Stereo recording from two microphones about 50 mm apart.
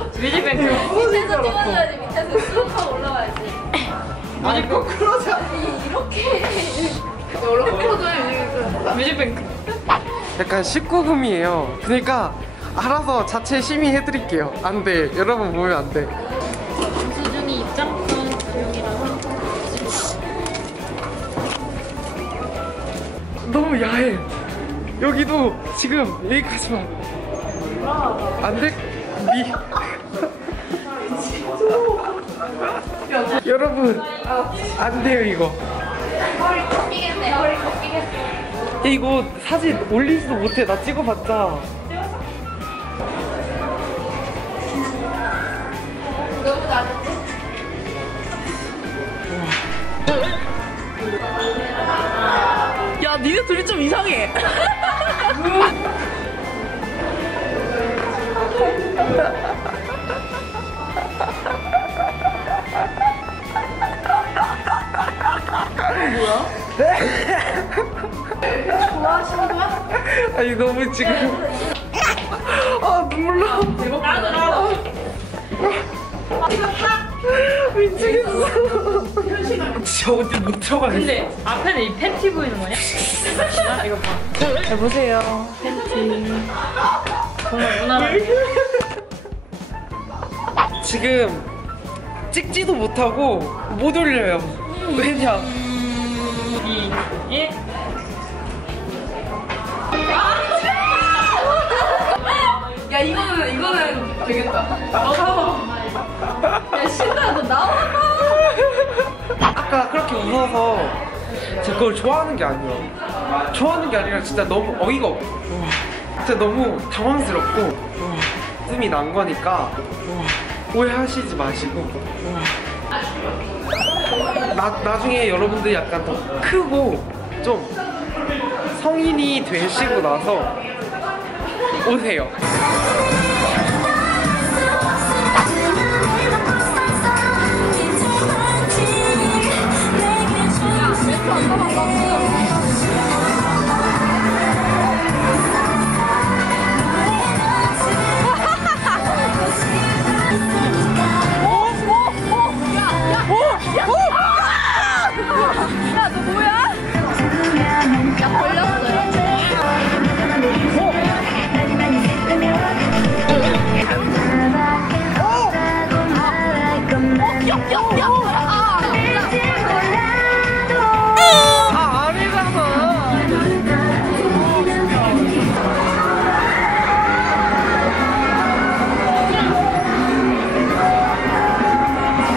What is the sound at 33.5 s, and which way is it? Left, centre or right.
A man's voice, left.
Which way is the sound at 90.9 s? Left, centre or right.
Centre.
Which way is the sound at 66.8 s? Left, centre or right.
Centre.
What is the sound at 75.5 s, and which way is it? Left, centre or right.
Bow-wow, centre.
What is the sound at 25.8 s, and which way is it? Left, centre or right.
Speech, right.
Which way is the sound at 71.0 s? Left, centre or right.
Left.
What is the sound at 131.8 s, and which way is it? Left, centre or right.
Speech, centre.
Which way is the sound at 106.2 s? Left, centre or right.
Left.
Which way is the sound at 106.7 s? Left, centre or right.
Left.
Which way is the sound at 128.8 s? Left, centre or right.
Centre.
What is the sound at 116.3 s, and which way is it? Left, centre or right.
Speech, centre.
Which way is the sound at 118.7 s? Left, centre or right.
Centre.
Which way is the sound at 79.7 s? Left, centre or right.
Centre.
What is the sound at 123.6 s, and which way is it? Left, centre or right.
Speech, centre.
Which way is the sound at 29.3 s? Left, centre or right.
Centre.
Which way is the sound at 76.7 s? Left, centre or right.
Left.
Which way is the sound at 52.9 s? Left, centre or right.
Right.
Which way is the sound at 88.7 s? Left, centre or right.
Centre.